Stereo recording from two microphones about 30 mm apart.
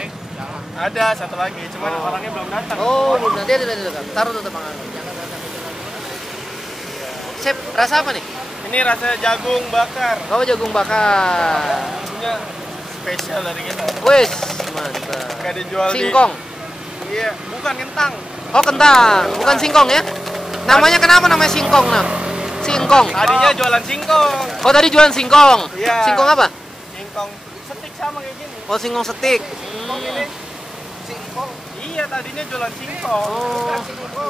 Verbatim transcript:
Ada satu lagi, cuman oh. orangnya belum datang. Oh, belum nanti ada datang. Taruh tuh tangan. Jangan datang itu lagi. Sip, rasa apa nih? Ini rasa jagung bakar. Oh, jagung bakar. Punya spesial dari kita. Wes, mantap. Gak dijual singkong. Di... Iya, bukan kentang. Oh, kentang. Bukan, bukan singkong ya? Namanya kenapa namanya singkong, Nam? Singkong. Tadinya jualan singkong. Oh, tadi jualan singkong. Iya. Singkong apa? Singkong setik sama kayak gini. Oh, singkong setik. Singkong hmm. ini. Singkong. Iya, tadinya jualan singkong. Oh.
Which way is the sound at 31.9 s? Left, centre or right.
Left.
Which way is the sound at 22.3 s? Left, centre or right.
Centre.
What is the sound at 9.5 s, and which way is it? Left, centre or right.
Speech, centre.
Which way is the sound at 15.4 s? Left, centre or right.
Centre.